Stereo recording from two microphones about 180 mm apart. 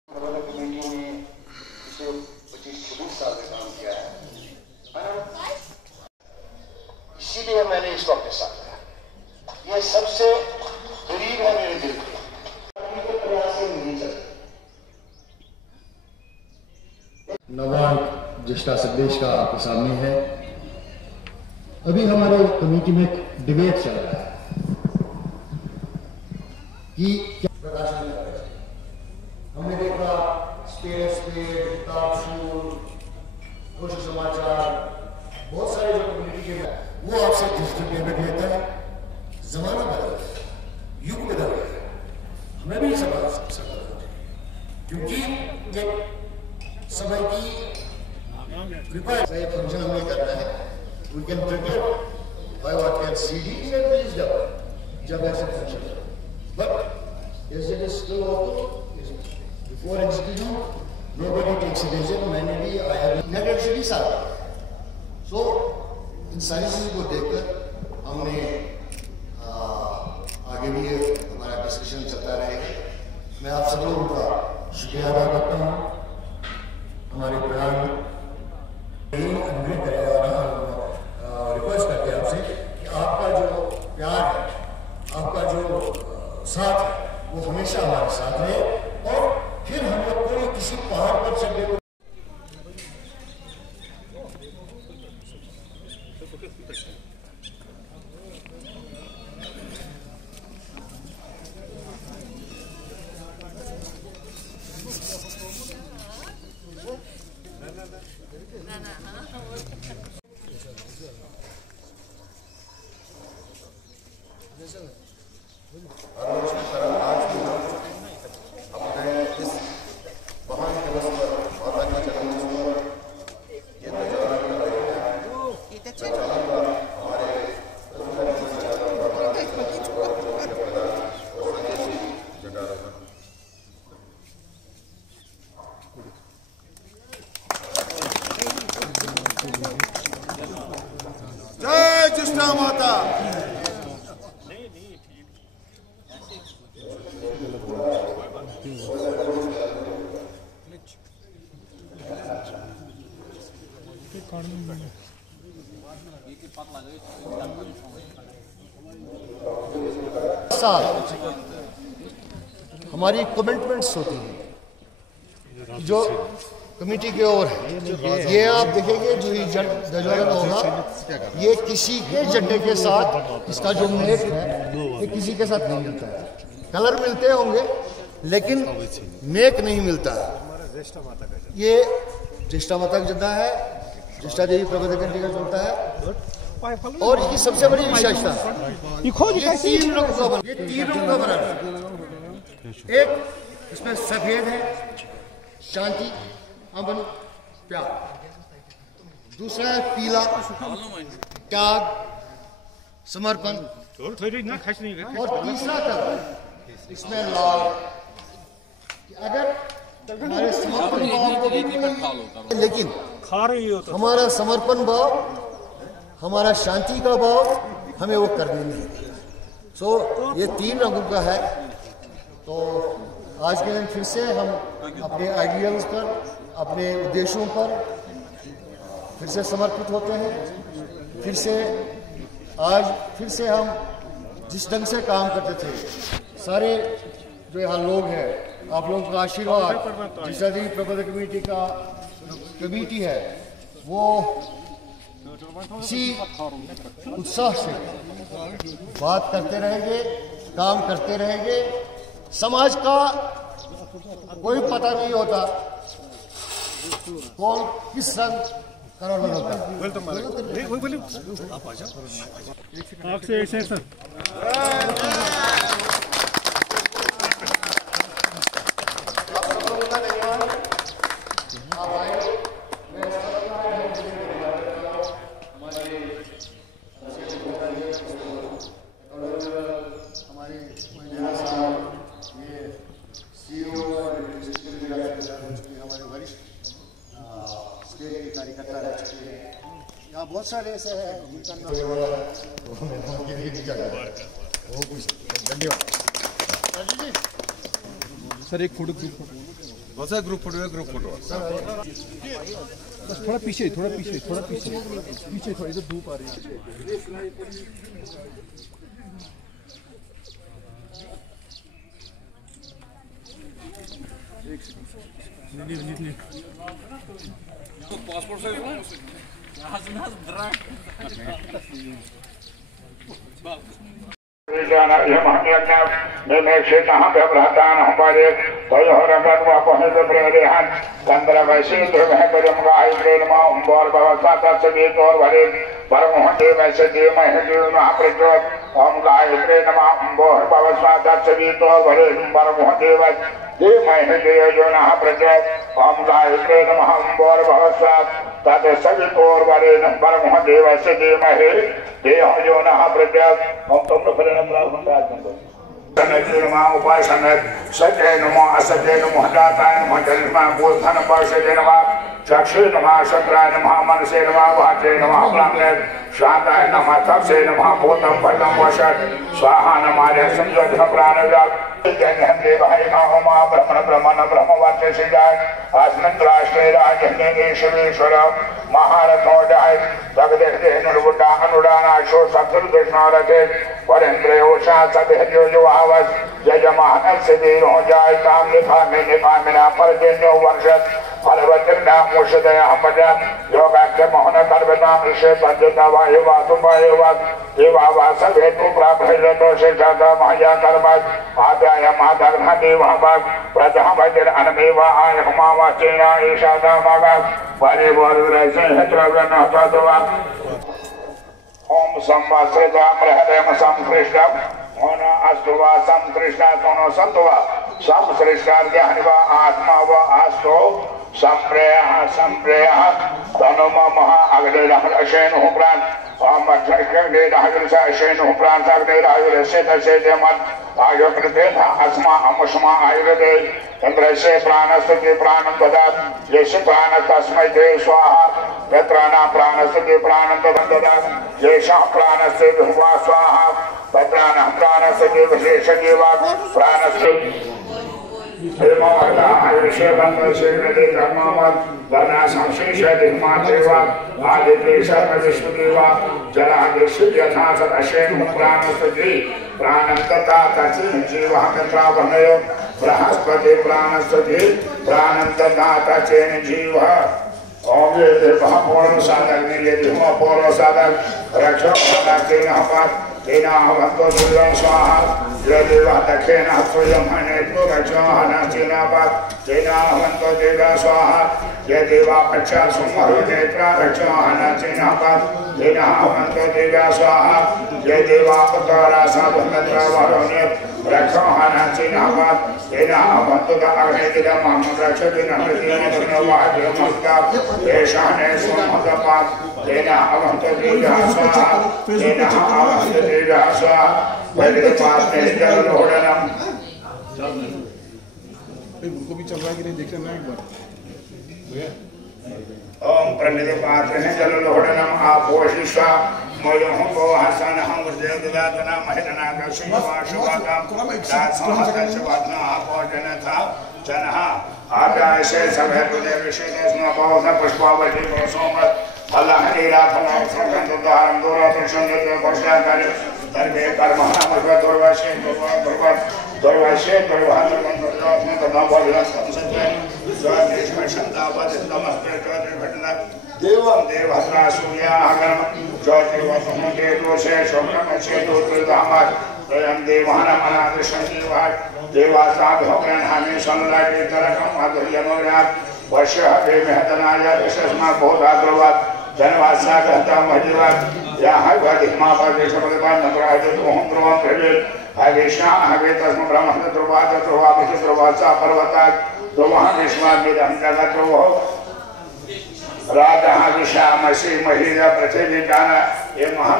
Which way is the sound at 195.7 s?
90° right.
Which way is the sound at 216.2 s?
10° right (ahead or behind).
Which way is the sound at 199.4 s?
65° right (ahead or behind).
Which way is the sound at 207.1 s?
15° right (ahead or behind).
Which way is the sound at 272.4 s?
15° right (ahead or behind).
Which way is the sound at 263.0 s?
70° right (ahead or behind).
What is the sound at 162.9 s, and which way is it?
A man's voice, 5° right (ahead or behind).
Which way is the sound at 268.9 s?
15° right (ahead or behind).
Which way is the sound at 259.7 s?
5° left (ahead or behind).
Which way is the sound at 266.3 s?
60° left (ahead or behind).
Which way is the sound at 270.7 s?
Centre (ahead or behind).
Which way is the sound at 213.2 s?
40° left (ahead or behind).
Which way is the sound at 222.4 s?
10° right (ahead or behind).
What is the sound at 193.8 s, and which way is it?
Speech, 90° right.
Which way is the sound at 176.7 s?
5° right (ahead or behind).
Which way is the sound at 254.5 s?
5° right (ahead or behind).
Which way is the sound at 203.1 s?
30° right (ahead or behind).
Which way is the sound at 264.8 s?
Centre (ahead or behind).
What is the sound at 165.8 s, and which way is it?
A man's voice, 5° right (ahead or behind).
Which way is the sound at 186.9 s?
5° right (ahead or behind).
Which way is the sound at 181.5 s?
5° right (ahead or behind).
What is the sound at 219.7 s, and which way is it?
A man's voice, 10° right (ahead or behind).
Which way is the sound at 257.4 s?
10° right (ahead or behind).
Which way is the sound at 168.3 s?
Centre (ahead or behind).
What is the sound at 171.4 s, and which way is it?
A man's voice, 5° left (ahead or behind).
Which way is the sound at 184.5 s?
Centre (ahead or behind).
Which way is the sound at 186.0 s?
30° left (ahead or behind).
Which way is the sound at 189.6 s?
5° right (ahead or behind).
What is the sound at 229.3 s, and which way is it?
A man's voice, 15° right (ahead or behind).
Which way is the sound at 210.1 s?
35° left (ahead or behind).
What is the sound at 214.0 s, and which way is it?
A man's voice, 10° right (ahead or behind).